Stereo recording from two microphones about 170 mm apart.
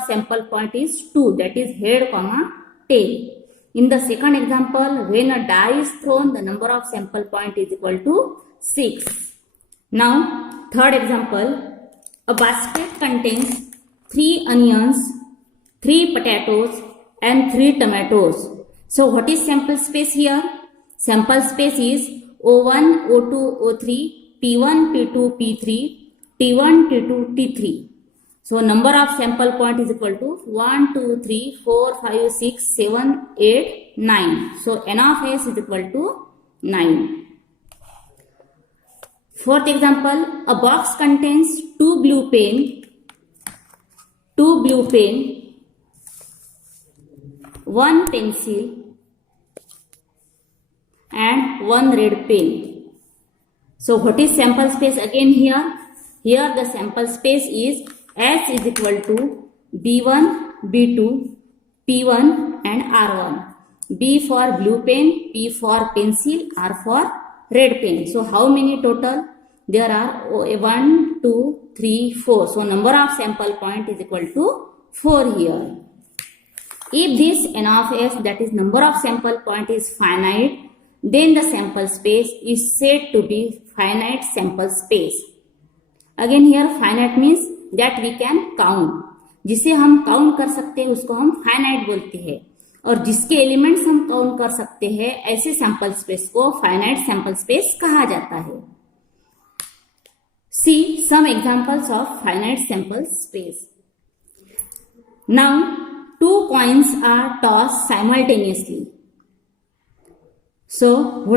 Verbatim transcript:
sample point is two, that is head comma tail. In the second example, when a die is thrown, the number of sample point is equal to six. Now, third example, a basket contains three onions, three potatoes and three tomatoes. So, what is sample space here? Sample space is O one, O two, O three, P one, P two, P three, T one, T two, T three. So, number of sample point is equal to one, two, three, four, five, six, seven, eight, nine. So, N of S is equal to nine. Fourth example, a box contains two blue pen, two blue pen, one pencil and one red pen. So, what is sample space again here? Here the sample space is S is equal to B one, B two, P one and R one. B for blue pen, P for pencil, R for red pen. So, how many total? There are one, two, three, four. So, number of sample point is equal to four here. If this N of S, that is number of sample point, is finite, then the sample space is said to be finite sample space. Again here finite means that we can count. जिसे हम count कर सकते हैं उसको हम finite बोलते हैं, और जिसके एलिमेंट्स हम काउंट कर सकते हैं ऐसे सैंपल स्पेस को फाइनाइट सैंपल स्पेस कहा जाता है. सी some examples of finite sample space. Now two coins are tossed simultaneously. So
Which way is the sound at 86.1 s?
50° right (ahead or behind).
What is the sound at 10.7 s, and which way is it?
A woman's voice, 55° right (ahead or behind).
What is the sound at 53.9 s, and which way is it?
A woman's voice, 50° right (ahead or behind).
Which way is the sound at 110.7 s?
50° right (ahead or behind).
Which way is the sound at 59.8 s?
50° right (ahead or behind).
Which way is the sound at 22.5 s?
50° right (ahead or behind).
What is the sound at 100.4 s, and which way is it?
A woman's voice, 50° right (ahead or behind).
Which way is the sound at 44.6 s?
45° right (ahead or behind).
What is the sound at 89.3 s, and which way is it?
A woman's voice, 50° right (ahead or behind).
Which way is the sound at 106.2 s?
50° right (ahead or behind).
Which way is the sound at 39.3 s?
50° right (ahead or behind).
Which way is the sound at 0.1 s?
45° right (ahead or behind).